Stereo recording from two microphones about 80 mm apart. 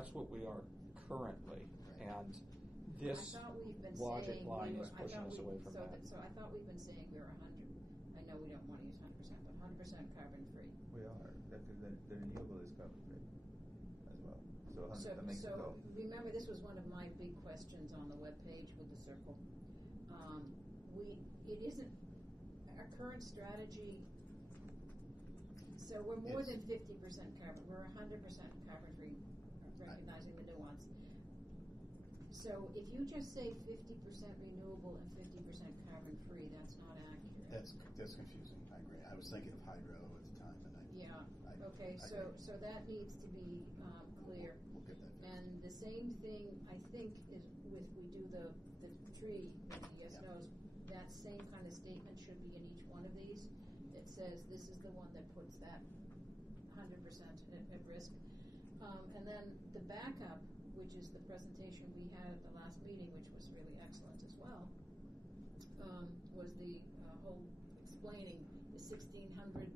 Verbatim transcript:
That's what we are currently, and this logic line is pushing us away from that. So I thought we've been saying we were one hundred. I know we don't want to use one hundred percent, but one hundred percent carbon free. We are. That, that, the renewable is carbon free as well. So, so, that makes so it go. Remember, this was one of my big questions on the webpage with the circle. Um, we it isn't our current strategy. So we're more it's, than fifty percent carbon. We're one hundred percent carbon free, recognizing I, the nuance. So if you just say fifty percent renewable and fifty percent carbon free, that's not accurate. That's that's confusing. I agree. I was thinking of hydro at the time, and I yeah. I, okay, I, so I so that needs to be um, clear. We'll, we'll get that fixed. And the same thing I think is with we do the the tree with the yes yeah. nos. That same kind of statement should be in each one of these. It says this is the one that puts that one hundred percent at, at risk, um, and then the backup, which is the presentation we had at the last meeting, which was really excellent as well, um, was the uh, whole explaining the sixteen hundred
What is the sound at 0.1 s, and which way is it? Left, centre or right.
Speech, centre.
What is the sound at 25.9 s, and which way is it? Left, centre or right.
A woman's voice, right.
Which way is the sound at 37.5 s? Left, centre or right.
Left.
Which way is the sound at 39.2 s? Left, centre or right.
Left.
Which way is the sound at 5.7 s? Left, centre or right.
Right.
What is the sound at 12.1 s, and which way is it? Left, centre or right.
A man's voice, right.